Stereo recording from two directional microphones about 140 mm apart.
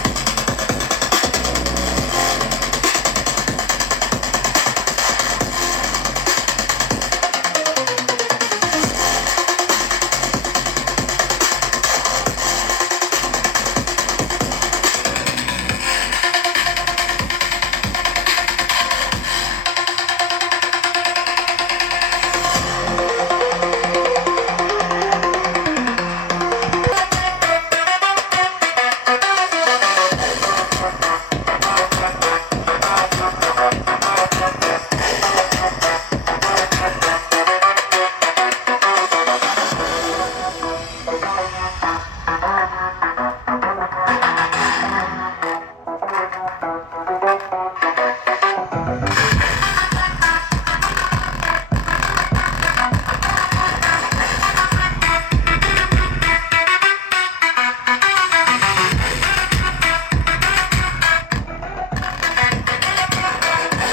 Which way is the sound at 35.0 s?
25° left (ahead or behind).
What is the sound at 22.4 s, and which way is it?
Music, 25° right (ahead or behind).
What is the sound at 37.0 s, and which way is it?
Music, 30° right (ahead or behind).